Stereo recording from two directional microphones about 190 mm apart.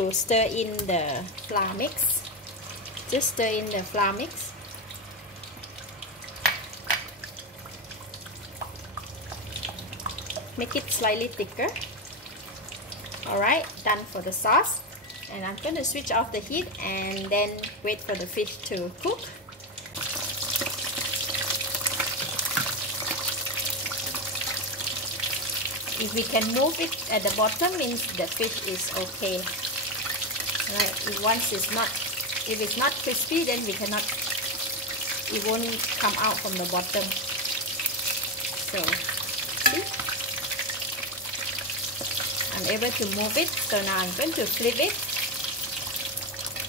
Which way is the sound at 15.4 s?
40° left (ahead or behind).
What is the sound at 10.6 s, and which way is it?
Speech, 45° left (ahead or behind).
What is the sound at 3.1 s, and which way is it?
Speech, 40° left (ahead or behind).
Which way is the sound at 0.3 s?
35° left (ahead or behind).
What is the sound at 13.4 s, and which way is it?
Speech, 45° left (ahead or behind).